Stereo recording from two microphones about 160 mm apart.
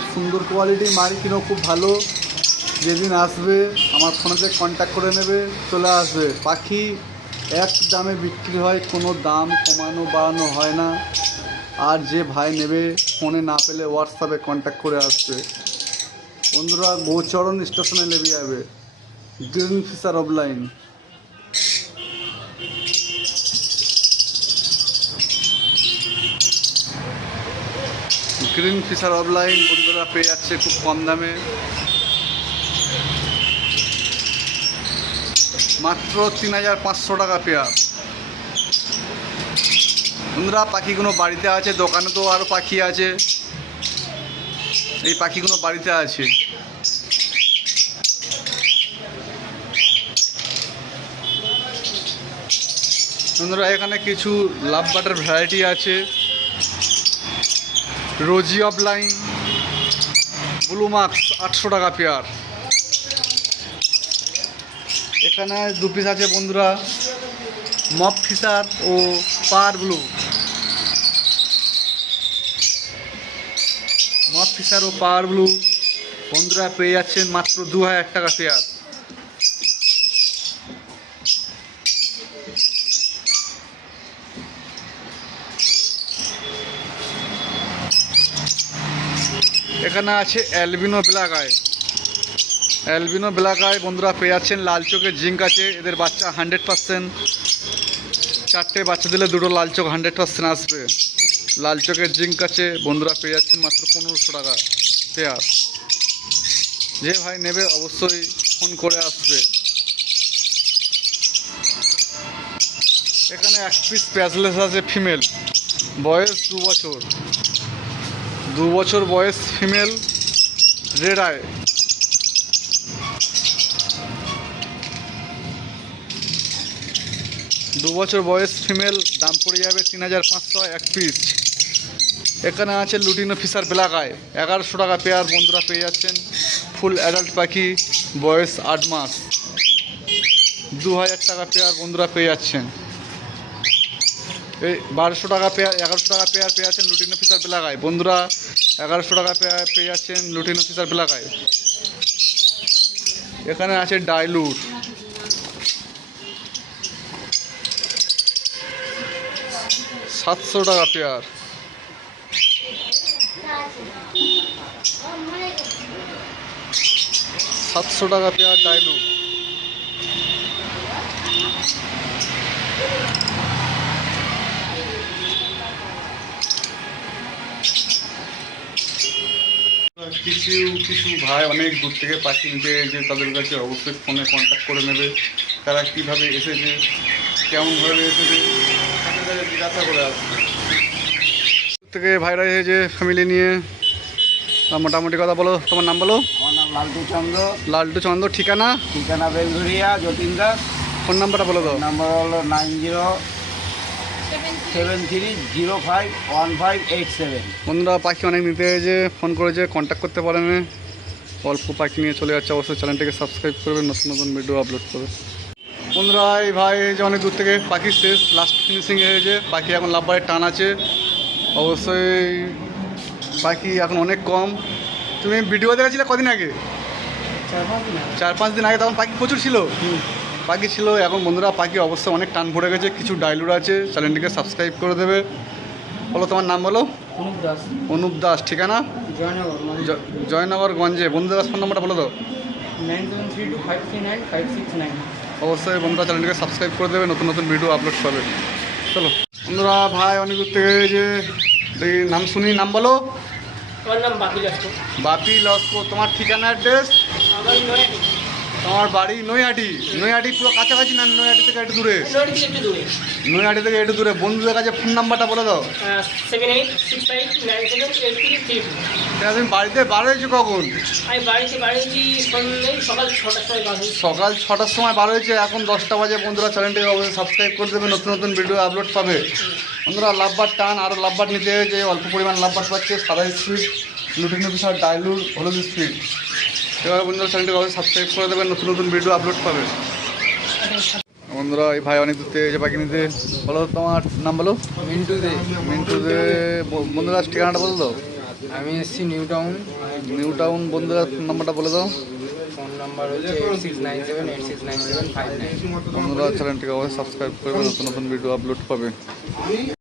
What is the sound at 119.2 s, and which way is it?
Speech, centre (ahead or behind).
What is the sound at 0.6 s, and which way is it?
Speech, 20° right (ahead or behind).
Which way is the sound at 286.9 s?
5° right (ahead or behind).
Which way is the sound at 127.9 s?
Centre (ahead or behind).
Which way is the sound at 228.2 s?
Centre (ahead or behind).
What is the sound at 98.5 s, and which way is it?
Speech, 10° right (ahead or behind).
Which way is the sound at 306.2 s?
Centre (ahead or behind).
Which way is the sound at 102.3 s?
Centre (ahead or behind).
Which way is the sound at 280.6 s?
5° right (ahead or behind).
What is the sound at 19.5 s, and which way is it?
Speech, 20° right (ahead or behind).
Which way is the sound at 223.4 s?
10° left (ahead or behind).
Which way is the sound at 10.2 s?
30° right (ahead or behind).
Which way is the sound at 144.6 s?
5° left (ahead or behind).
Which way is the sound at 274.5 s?
10° right (ahead or behind).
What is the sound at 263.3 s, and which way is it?
Speech, 5° right (ahead or behind).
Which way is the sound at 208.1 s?
Centre (ahead or behind).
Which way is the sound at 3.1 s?
25° right (ahead or behind).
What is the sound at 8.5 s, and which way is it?
Mechanisms, 30° right (ahead or behind).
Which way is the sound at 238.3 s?
Centre (ahead or behind).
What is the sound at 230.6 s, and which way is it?
A man's voice, 5° left (ahead or behind).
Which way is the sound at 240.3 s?
Centre (ahead or behind).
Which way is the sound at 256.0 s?
5° right (ahead or behind).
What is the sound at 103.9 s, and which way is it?
Speech, 20° right (ahead or behind).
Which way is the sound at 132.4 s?
5° right (ahead or behind).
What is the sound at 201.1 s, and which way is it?
A man's voice, 5° right (ahead or behind).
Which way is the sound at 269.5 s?
Centre (ahead or behind).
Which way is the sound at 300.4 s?
5° left (ahead or behind).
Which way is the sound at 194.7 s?
5° right (ahead or behind).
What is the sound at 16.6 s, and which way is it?
Speech, 20° right (ahead or behind).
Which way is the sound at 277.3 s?
15° left (ahead or behind).